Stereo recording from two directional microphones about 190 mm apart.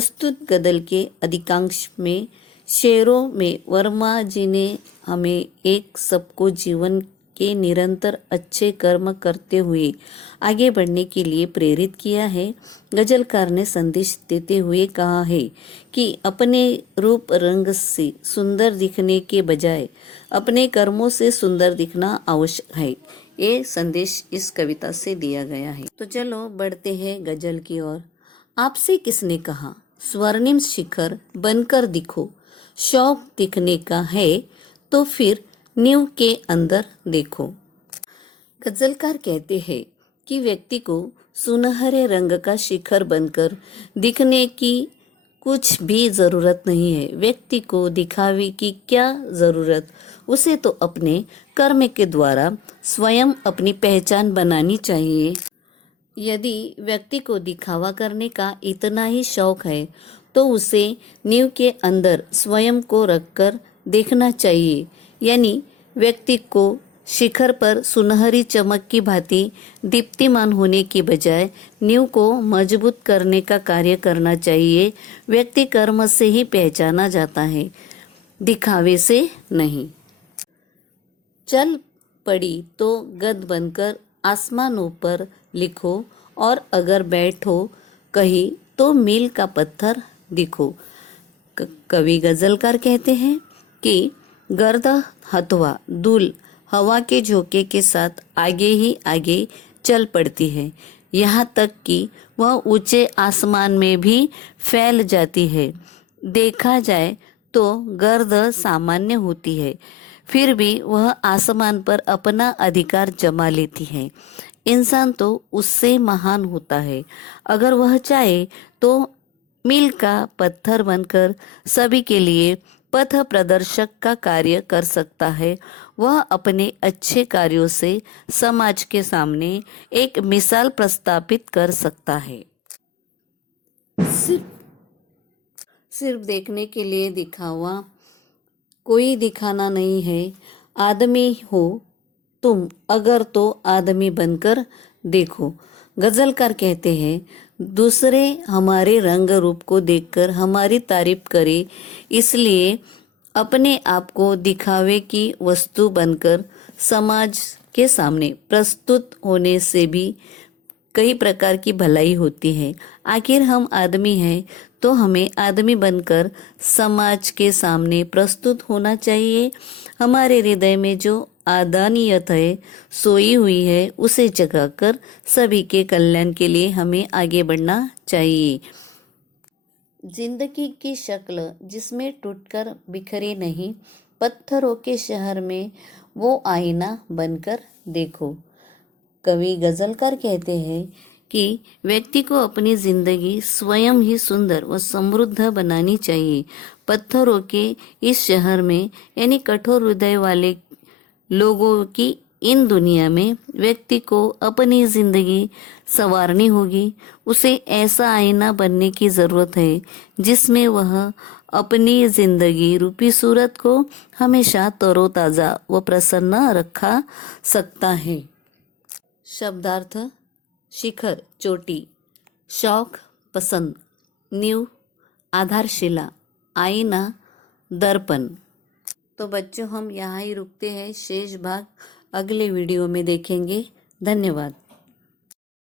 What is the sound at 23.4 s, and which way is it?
A woman's voice, 15° left (ahead or behind).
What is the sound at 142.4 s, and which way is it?
A woman's voice, 35° left (ahead or behind).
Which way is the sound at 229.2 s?
15° left (ahead or behind).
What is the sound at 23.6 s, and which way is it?
A woman's voice, 15° left (ahead or behind).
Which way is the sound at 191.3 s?
35° left (ahead or behind).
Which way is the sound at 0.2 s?
30° left (ahead or behind).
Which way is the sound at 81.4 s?
25° left (ahead or behind).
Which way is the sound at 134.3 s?
30° left (ahead or behind).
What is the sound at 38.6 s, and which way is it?
A woman's voice, 25° left (ahead or behind).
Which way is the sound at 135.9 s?
15° left (ahead or behind).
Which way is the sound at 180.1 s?
5° right (ahead or behind).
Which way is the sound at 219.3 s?
25° left (ahead or behind).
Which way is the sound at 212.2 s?
45° left (ahead or behind).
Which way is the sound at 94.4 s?
40° left (ahead or behind).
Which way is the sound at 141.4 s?
30° left (ahead or behind).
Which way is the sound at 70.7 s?
40° left (ahead or behind).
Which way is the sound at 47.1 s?
30° left (ahead or behind).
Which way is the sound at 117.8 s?
60° left (ahead or behind).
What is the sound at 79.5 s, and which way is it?
A woman's voice, 25° left (ahead or behind).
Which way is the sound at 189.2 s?
15° right (ahead or behind).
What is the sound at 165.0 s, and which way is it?
Speech, 40° left (ahead or behind).